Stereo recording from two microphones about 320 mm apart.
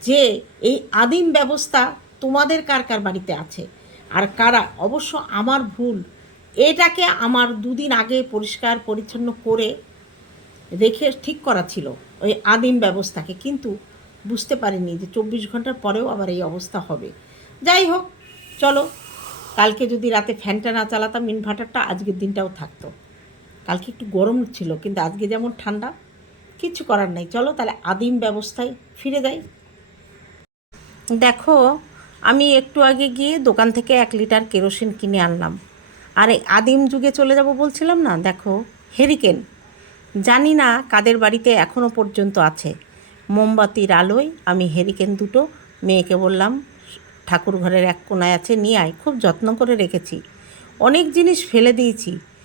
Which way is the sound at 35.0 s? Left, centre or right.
Right.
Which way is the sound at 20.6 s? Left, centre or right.
Centre.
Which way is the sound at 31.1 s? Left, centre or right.
Right.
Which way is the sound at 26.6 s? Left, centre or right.
Centre.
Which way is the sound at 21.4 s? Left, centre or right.
Centre.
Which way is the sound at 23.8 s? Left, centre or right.
Centre.